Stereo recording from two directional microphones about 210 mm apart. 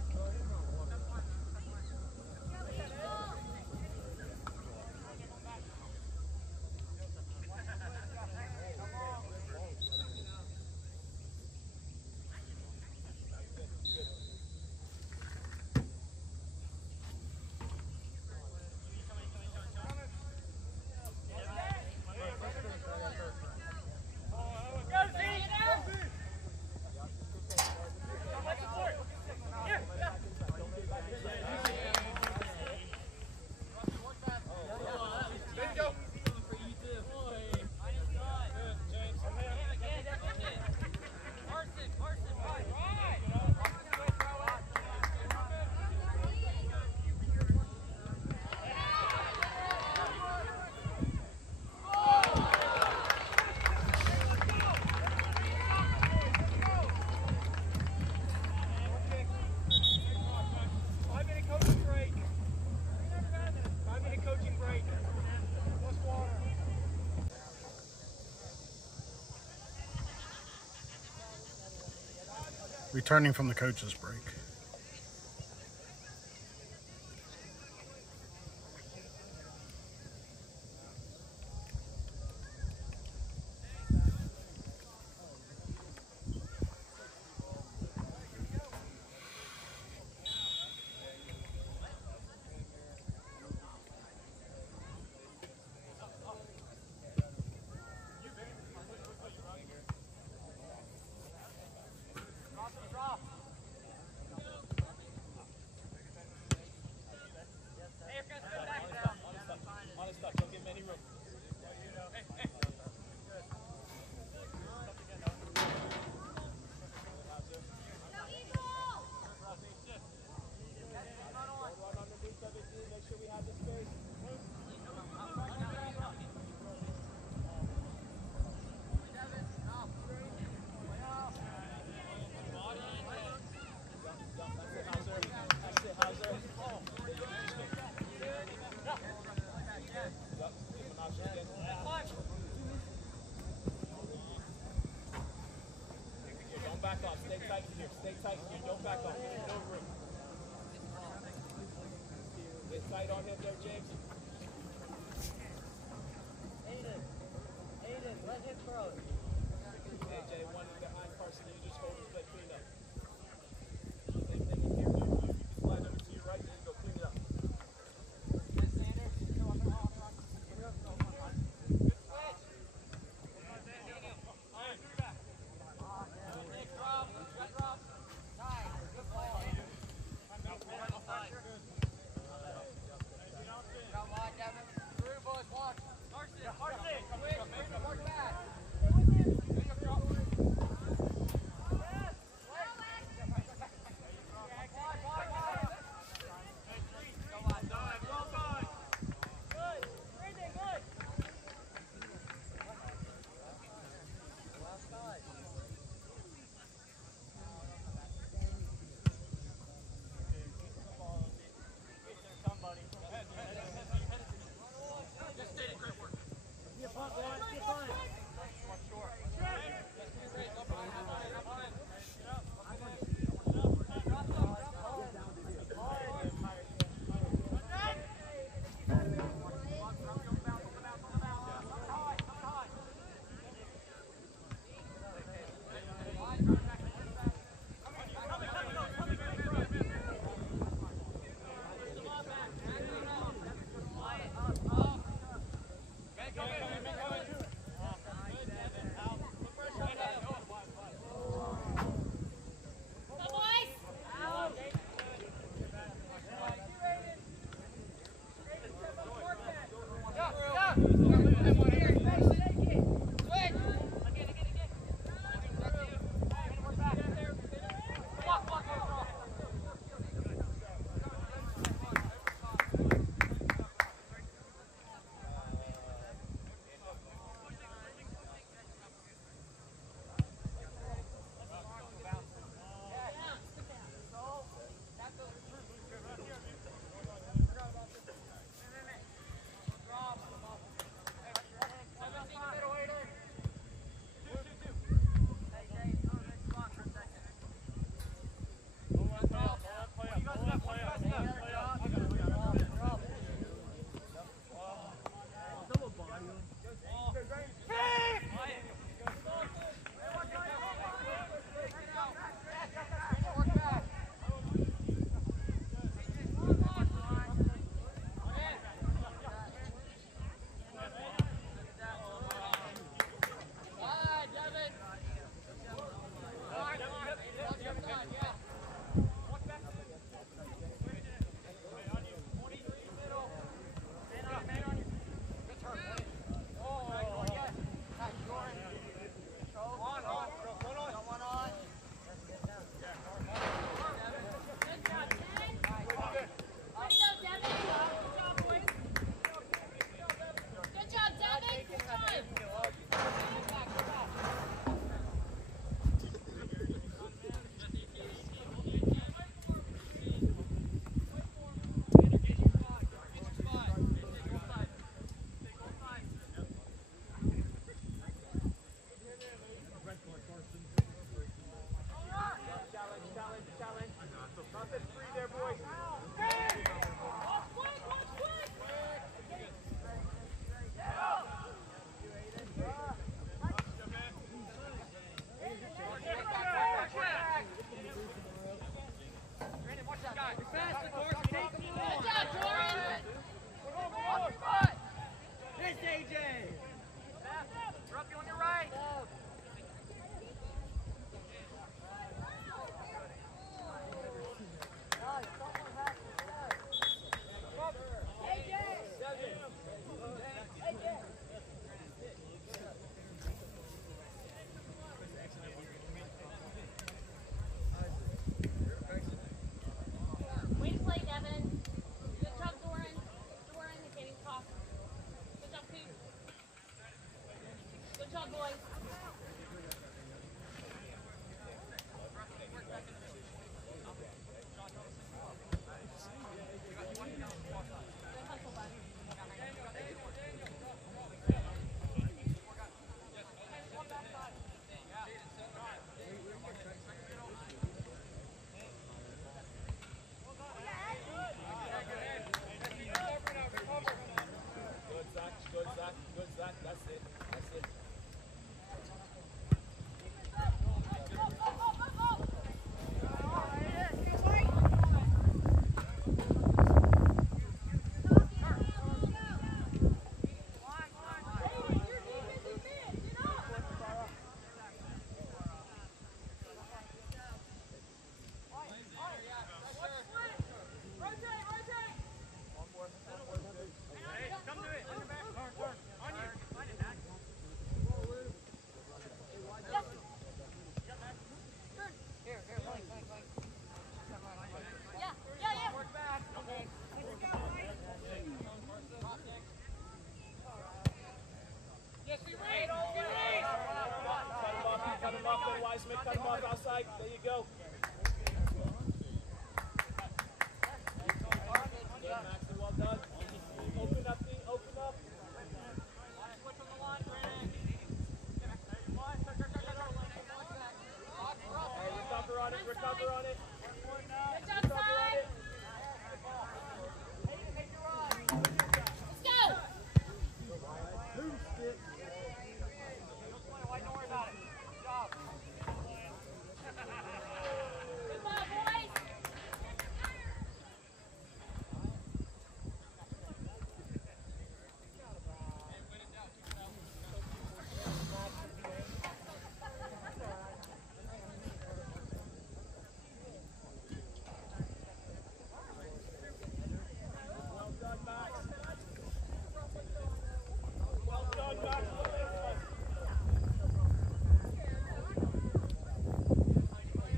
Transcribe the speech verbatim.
Returning from the coach's break. Stay tight here. Don't back off. No room. Stay tight on him there, James. Aiden. Aiden, let him throw it. Hey, Jay, one behind Carson. You just hold his play clean up. Same thing in here. You, you, you can slide over to your right. There you go. Clean it up. Yes, Sanders. Come on, come on, come on. Come on, come on. Good switch. All right, three back. Nick, Rob. Good, Rob. Nice. Good play. Got wide, Devin. Through, boys. Watch. Marcy. Marcy. Switch. Work back. Outside, there you go. Good, Max, well done. Open up, the, open up. Switch on the line, Brandon. Hey, recover on it, recover on it. Recover on it. Let's go. Don't worry about it. Good job.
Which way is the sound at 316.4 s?
5° left (ahead or behind).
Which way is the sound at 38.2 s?
5° left (ahead or behind).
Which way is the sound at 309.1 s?
Centre (ahead or behind).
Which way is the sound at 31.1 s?
10° left (ahead or behind).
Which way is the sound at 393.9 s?
Centre (ahead or behind).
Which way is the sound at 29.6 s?
5° right (ahead or behind).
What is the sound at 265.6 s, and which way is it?
Boat, centre (ahead or behind).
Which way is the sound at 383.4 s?
Centre (ahead or behind).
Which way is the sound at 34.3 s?
20° right (ahead or behind).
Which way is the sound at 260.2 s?
5° left (ahead or behind).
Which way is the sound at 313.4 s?
20° right (ahead or behind).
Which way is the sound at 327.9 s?
20° right (ahead or behind).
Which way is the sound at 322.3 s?
20° right (ahead or behind).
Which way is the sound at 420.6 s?
5° left (ahead or behind).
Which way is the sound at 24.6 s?
5° right (ahead or behind).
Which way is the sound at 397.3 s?
5° right (ahead or behind).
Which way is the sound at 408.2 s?
25° left (ahead or behind).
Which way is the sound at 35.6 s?
5° right (ahead or behind).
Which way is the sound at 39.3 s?
5° left (ahead or behind).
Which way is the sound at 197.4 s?
5° left (ahead or behind).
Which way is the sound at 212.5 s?
Centre (ahead or behind).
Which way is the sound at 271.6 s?
Centre (ahead or behind).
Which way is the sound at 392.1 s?
Centre (ahead or behind).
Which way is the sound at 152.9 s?
30° left (ahead or behind).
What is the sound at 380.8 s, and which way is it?
Battle cry, 5° right (ahead or behind).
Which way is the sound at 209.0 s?
5° right (ahead or behind).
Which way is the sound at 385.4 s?
15° right (ahead or behind).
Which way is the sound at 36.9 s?
30° left (ahead or behind).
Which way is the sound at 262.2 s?
5° left (ahead or behind).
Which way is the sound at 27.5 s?
15° right (ahead or behind).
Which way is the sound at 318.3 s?
25° left (ahead or behind).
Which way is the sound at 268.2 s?
Centre (ahead or behind).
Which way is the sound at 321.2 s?
Centre (ahead or behind).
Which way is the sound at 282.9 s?
20° right (ahead or behind).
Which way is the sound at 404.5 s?
Centre (ahead or behind).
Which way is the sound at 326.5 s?
Centre (ahead or behind).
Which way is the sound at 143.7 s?
5° right (ahead or behind).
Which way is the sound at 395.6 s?
35° left (ahead or behind).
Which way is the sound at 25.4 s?
20° right (ahead or behind).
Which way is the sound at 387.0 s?
Centre (ahead or behind).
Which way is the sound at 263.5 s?
10° left (ahead or behind).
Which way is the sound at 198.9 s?
30° left (ahead or behind).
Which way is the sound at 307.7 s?
10° left (ahead or behind).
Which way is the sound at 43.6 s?
5° right (ahead or behind).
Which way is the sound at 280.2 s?
5° left (ahead or behind).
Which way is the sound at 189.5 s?
10° left (ahead or behind).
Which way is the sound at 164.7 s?
Centre (ahead or behind).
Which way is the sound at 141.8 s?
5° left (ahead or behind).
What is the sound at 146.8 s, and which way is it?
Speech, 35° left (ahead or behind).